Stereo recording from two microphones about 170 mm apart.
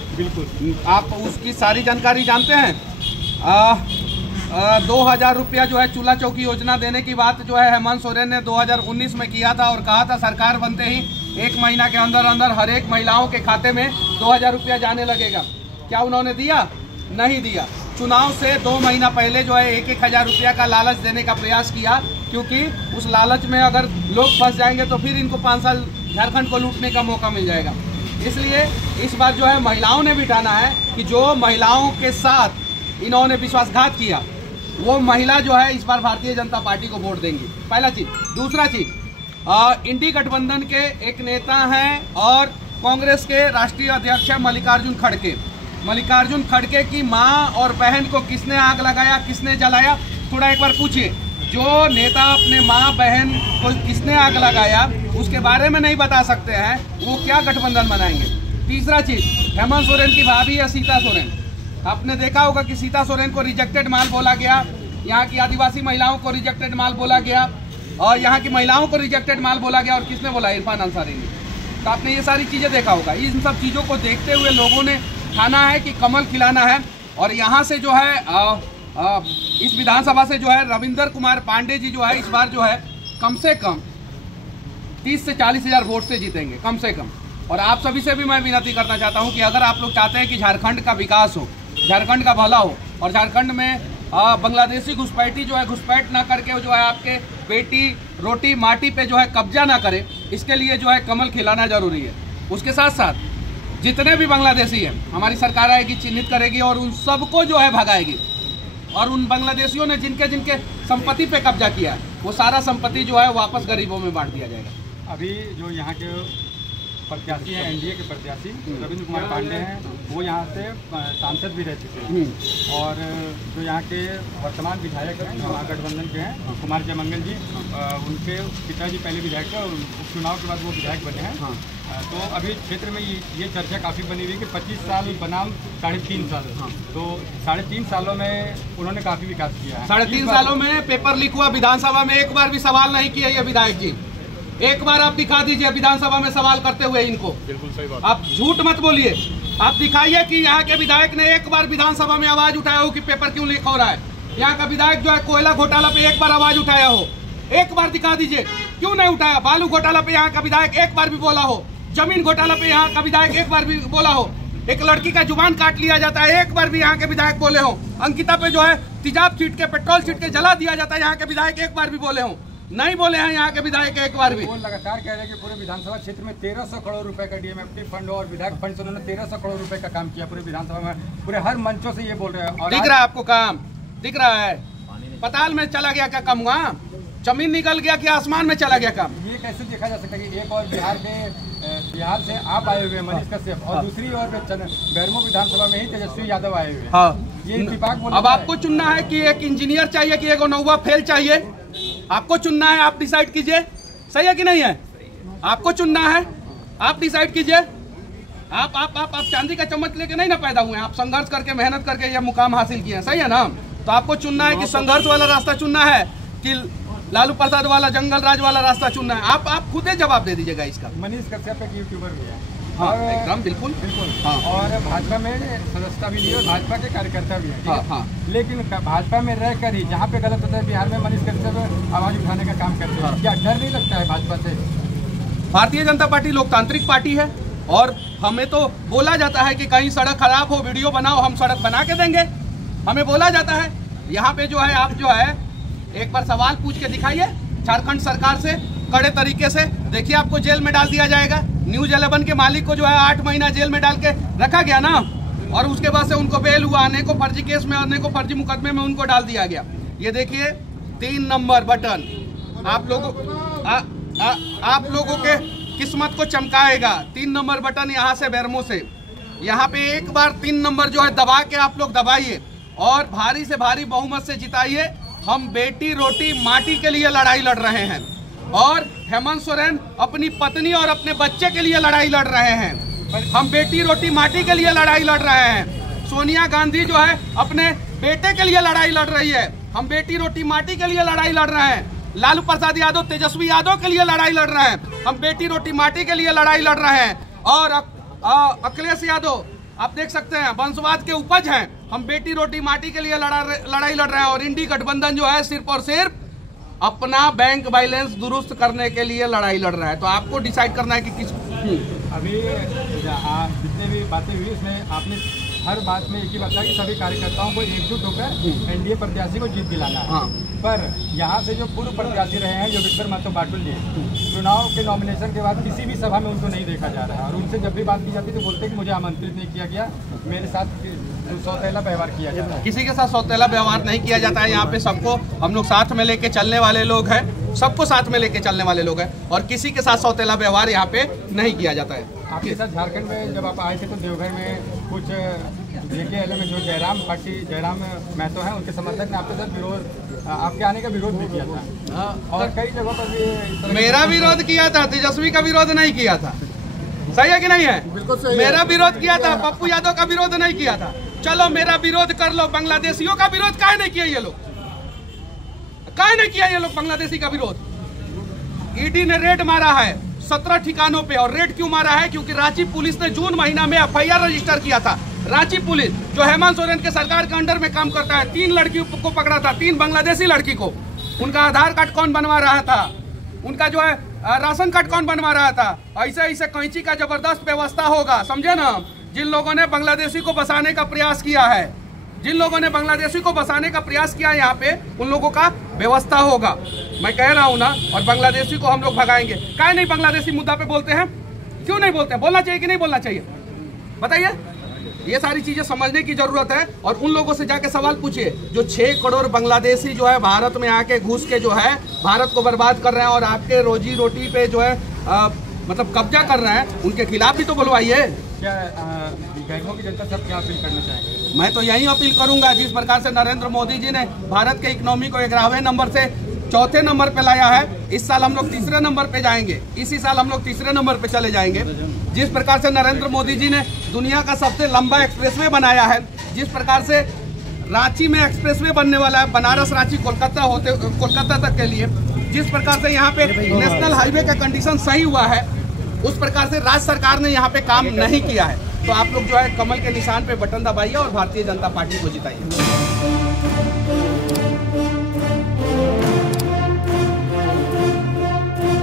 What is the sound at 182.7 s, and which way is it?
A man's voice, centre (ahead or behind).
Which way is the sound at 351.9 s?
5° right (ahead or behind).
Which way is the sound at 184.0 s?
5° right (ahead or behind).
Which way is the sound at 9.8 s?
30° right (ahead or behind).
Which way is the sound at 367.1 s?
5° right (ahead or behind).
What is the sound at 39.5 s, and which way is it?
Speech, 30° right (ahead or behind).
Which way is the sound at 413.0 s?
5° right (ahead or behind).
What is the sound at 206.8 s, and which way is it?
A man's voice, 5° right (ahead or behind).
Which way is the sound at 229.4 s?
10° left (ahead or behind).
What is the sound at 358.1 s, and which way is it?
Speech, 25° right (ahead or behind).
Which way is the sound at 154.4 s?
35° right (ahead or behind).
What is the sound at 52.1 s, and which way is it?
Speech, 30° right (ahead or behind).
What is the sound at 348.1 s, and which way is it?
Speech, 15° left (ahead or behind).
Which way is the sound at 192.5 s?
15° left (ahead or behind).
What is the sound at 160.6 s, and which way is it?
A man's voice, 40° right (ahead or behind).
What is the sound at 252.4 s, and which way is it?
Speech, 5° right (ahead or behind).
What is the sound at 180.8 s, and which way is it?
Speech, 15° left (ahead or behind).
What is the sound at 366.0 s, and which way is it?
A man's voice, 5° right (ahead or behind).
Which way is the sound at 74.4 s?
35° right (ahead or behind).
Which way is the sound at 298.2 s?
10° right (ahead or behind).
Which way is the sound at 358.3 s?
5° right (ahead or behind).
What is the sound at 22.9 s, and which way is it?
Speech, 30° right (ahead or behind).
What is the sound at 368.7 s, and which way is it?
A man's voice, 10° right (ahead or behind).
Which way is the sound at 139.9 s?
30° right (ahead or behind).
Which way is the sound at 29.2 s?
30° right (ahead or behind).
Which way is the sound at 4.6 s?
35° right (ahead or behind).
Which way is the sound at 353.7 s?
5° right (ahead or behind).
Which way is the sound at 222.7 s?
5° right (ahead or behind).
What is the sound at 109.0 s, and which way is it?
Speech, 30° right (ahead or behind).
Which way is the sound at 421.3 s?
15° right (ahead or behind).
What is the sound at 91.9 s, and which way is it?
A man's voice, 35° right (ahead or behind).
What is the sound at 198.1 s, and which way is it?
A man's voice, 5° right (ahead or behind).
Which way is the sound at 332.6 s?
5° left (ahead or behind).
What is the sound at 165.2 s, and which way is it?
A man's voice, 10° right (ahead or behind).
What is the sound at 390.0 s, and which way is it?
A man's voice, centre (ahead or behind).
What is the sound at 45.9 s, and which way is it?
Speech, 30° right (ahead or behind).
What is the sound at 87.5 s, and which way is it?
A man's voice, 30° right (ahead or behind).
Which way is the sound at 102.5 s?
30° right (ahead or behind).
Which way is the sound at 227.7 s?
5° right (ahead or behind).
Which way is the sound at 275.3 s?
Centre (ahead or behind).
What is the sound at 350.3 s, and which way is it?
Speech, 15° left (ahead or behind).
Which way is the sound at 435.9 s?
10° right (ahead or behind).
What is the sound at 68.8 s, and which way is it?
A man's voice, 30° right (ahead or behind).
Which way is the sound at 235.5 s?
10° right (ahead or behind).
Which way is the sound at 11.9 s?
25° right (ahead or behind).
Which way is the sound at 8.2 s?
30° right (ahead or behind).